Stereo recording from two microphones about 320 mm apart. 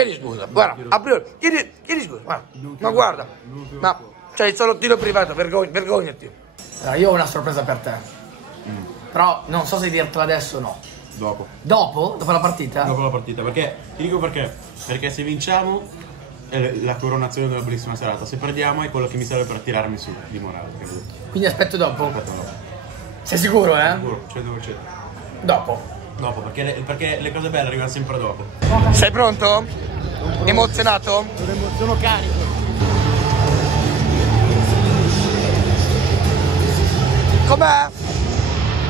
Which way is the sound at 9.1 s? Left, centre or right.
Centre.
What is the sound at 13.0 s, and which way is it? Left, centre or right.
A man's voice, right.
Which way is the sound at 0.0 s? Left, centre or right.
Centre.